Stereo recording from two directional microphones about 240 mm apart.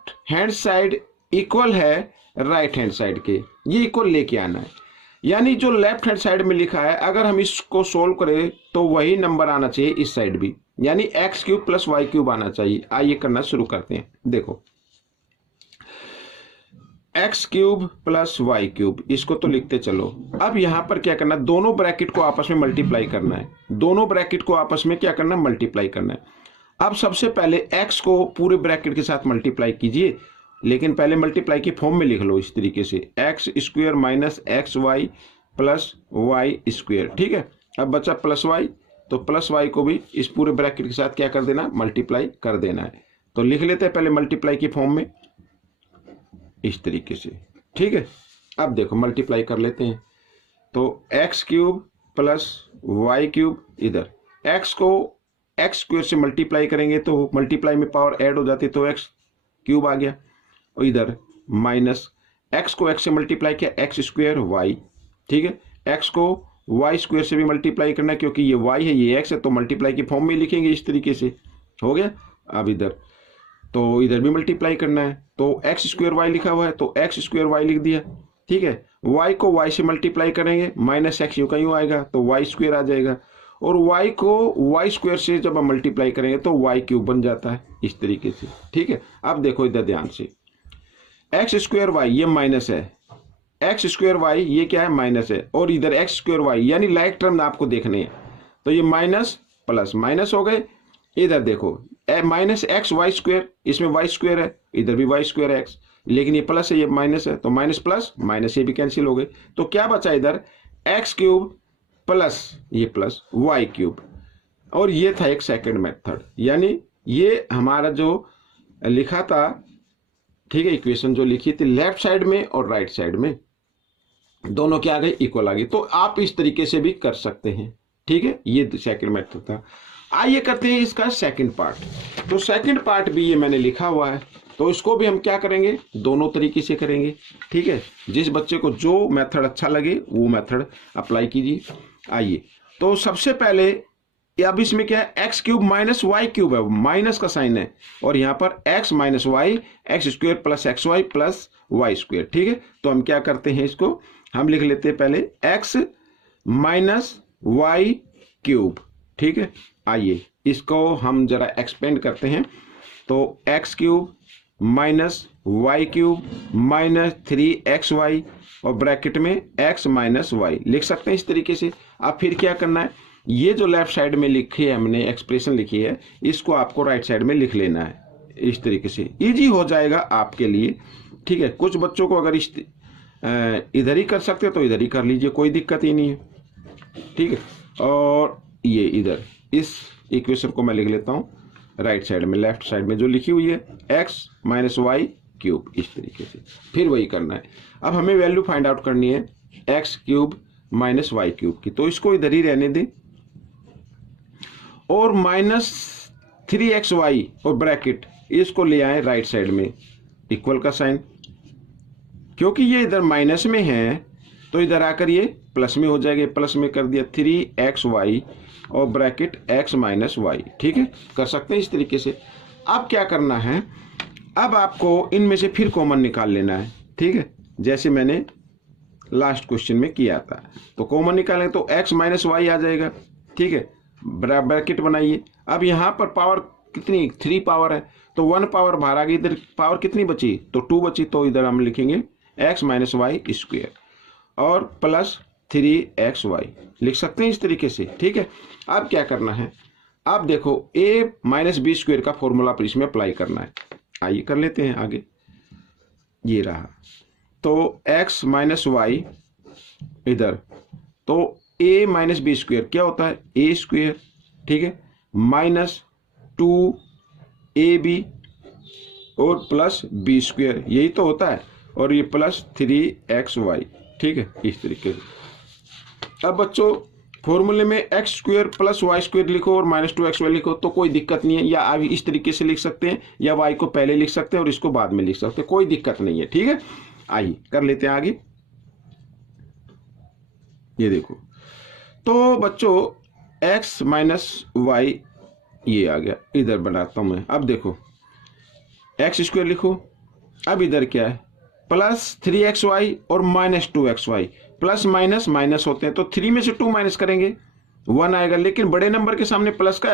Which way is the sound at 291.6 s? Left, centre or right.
Left.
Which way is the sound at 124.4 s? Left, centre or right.
Left.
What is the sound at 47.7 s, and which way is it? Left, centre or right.
Speech, left.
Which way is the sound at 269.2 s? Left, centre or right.
Left.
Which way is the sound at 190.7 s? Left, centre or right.
Left.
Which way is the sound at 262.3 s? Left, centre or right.
Left.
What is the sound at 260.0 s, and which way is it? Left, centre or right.
Speech, left.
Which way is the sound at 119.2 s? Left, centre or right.
Left.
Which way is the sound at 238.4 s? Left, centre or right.
Left.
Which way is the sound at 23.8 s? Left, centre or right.
Left.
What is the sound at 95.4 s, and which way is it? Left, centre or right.
Speech, left.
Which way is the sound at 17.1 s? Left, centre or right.
Left.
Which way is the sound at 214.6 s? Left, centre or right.
Left.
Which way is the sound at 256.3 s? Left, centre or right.
Left.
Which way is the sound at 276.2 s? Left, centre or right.
Left.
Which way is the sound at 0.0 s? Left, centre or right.
Left.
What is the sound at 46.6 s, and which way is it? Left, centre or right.
Speech, left.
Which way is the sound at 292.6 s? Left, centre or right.
Left.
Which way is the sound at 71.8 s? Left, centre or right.
Left.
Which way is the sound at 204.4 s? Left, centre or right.
Left.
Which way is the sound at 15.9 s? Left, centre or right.
Left.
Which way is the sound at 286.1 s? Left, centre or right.
Left.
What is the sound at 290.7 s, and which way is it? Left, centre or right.
Speech, left.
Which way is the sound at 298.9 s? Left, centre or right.
Left.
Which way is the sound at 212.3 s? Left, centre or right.
Left.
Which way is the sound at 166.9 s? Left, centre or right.
Left.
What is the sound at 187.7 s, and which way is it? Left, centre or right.
Speech, left.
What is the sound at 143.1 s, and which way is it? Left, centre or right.
Speech, left.